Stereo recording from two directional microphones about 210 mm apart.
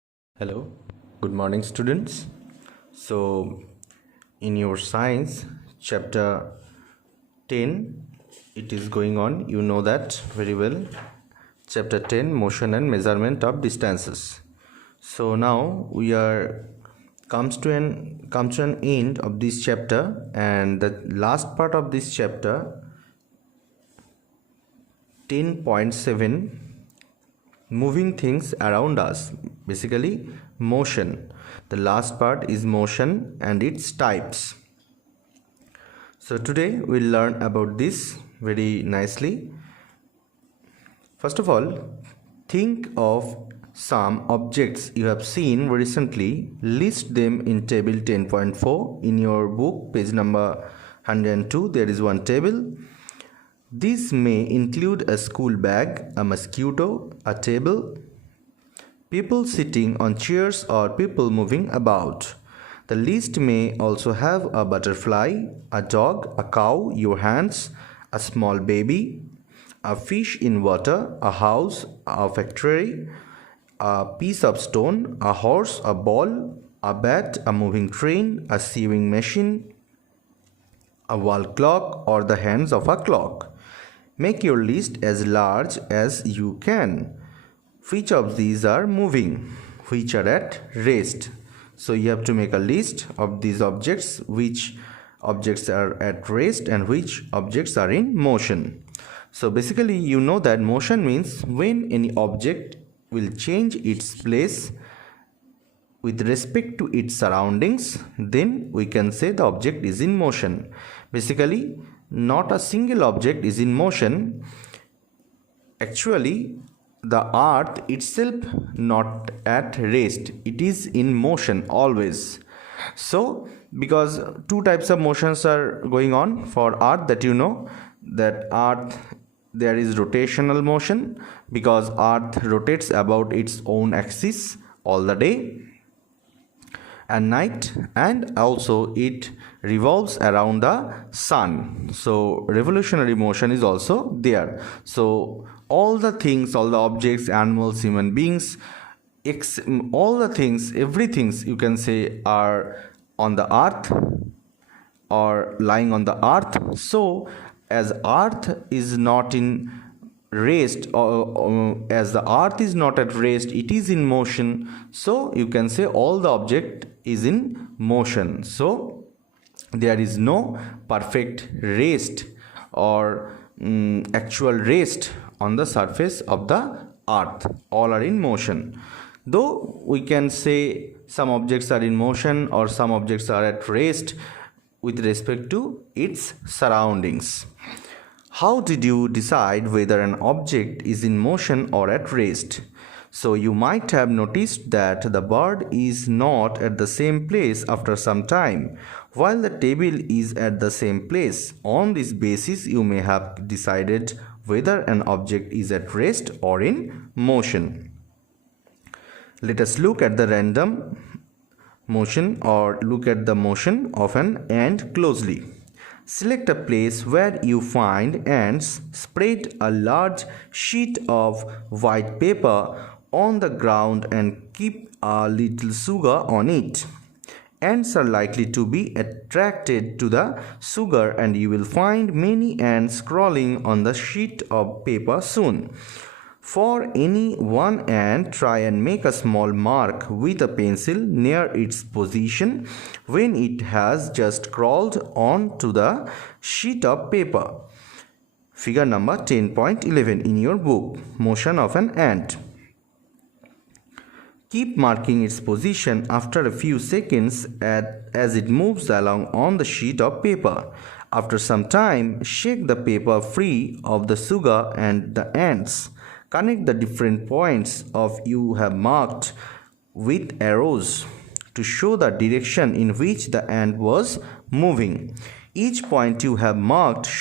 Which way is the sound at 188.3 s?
45° right (ahead or behind).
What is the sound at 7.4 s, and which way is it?
Speech, 35° right (ahead or behind).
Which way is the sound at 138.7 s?
45° right (ahead or behind).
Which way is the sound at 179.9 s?
40° right (ahead or behind).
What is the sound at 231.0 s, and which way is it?
Speech, 45° right (ahead or behind).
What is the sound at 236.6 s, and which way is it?
Speech, 50° right (ahead or behind).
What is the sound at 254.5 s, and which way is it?
Speech, 50° right (ahead or behind).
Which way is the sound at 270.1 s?
45° right (ahead or behind).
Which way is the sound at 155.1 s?
50° right (ahead or behind).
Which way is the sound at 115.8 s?
45° right (ahead or behind).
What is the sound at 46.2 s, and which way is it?
Speech, 40° right (ahead or behind).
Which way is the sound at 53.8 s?
40° right (ahead or behind).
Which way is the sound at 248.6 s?
45° right (ahead or behind).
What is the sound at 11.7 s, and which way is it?
Speech, 35° right (ahead or behind).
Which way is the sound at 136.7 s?
45° right (ahead or behind).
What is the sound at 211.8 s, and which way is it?
Speech, 50° right (ahead or behind).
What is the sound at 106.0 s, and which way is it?
Speech, 45° right (ahead or behind).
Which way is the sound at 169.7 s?
40° right (ahead or behind).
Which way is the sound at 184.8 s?
40° right (ahead or behind).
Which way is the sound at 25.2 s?
45° right (ahead or behind).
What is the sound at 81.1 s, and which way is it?
Speech, 45° right (ahead or behind).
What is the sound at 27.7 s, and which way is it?
Speech, 45° right (ahead or behind).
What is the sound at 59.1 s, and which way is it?
Speech, 45° right (ahead or behind).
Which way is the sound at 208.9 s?
45° right (ahead or behind).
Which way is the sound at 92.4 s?
40° right (ahead or behind).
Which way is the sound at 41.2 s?
40° right (ahead or behind).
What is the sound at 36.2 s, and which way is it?
Speech, 50° right (ahead or behind).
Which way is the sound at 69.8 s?
45° right (ahead or behind).